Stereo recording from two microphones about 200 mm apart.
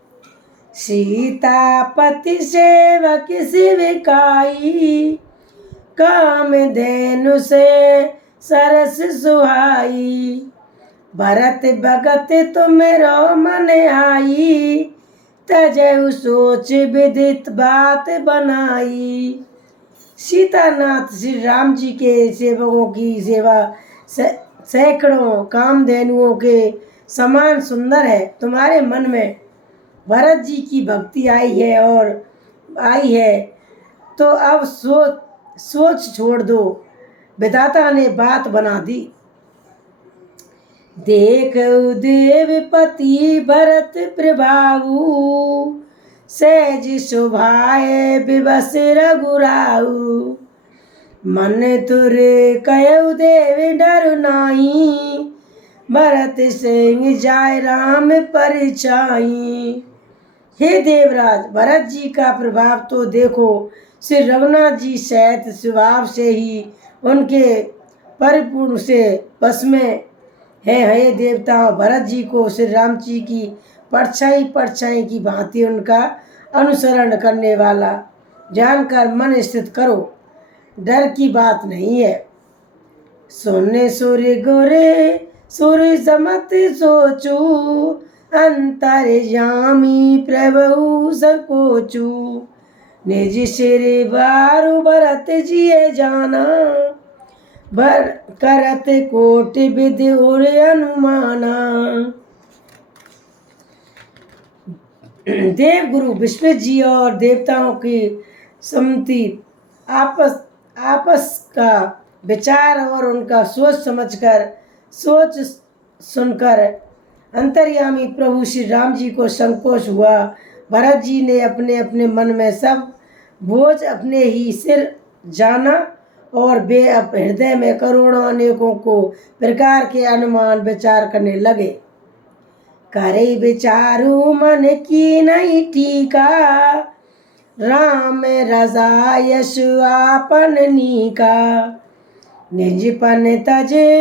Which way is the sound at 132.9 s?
50° right (ahead or behind).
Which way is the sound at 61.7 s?
50° right (ahead or behind).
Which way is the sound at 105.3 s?
55° right (ahead or behind).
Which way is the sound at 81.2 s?
50° right (ahead or behind).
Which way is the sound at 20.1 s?
50° right (ahead or behind).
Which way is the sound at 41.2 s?
55° right (ahead or behind).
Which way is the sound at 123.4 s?
50° right (ahead or behind).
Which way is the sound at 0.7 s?
55° right (ahead or behind).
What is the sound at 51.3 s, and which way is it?
Music, 55° right (ahead or behind).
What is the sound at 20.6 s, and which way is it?
Speech, 50° right (ahead or behind).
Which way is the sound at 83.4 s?
55° right (ahead or behind).